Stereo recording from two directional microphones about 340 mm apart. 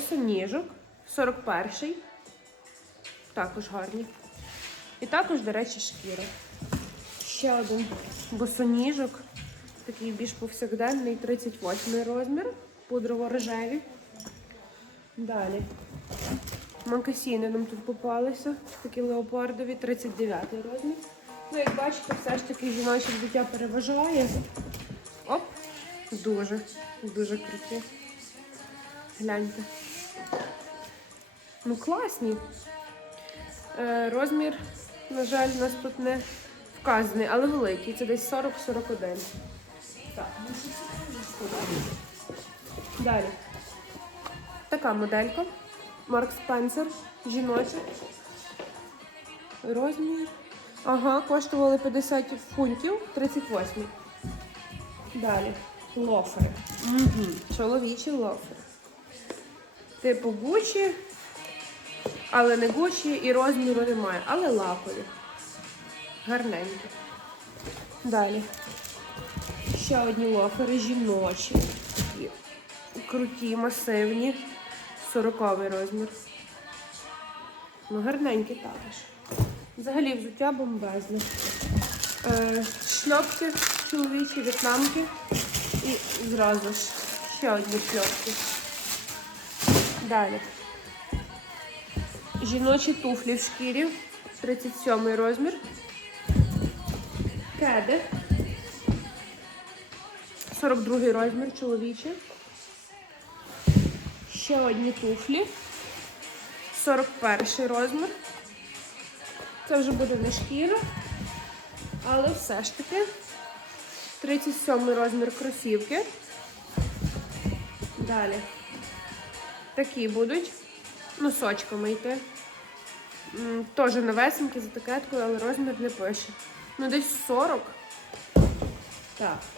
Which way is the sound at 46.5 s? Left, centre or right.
Centre.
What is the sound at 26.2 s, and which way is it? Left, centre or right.
Speech, centre.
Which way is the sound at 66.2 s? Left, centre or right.
Centre.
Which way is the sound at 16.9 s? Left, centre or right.
Centre.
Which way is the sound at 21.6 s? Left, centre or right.
Centre.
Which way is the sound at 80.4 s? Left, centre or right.
Centre.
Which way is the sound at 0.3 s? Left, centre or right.
Centre.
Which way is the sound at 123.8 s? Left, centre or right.
Centre.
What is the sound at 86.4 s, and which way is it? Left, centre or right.
Speech, centre.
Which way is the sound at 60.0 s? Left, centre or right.
Centre.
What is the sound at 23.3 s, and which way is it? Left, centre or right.
A woman's voice, right.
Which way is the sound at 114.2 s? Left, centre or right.
Centre.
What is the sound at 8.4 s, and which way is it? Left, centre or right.
A woman's voice, centre.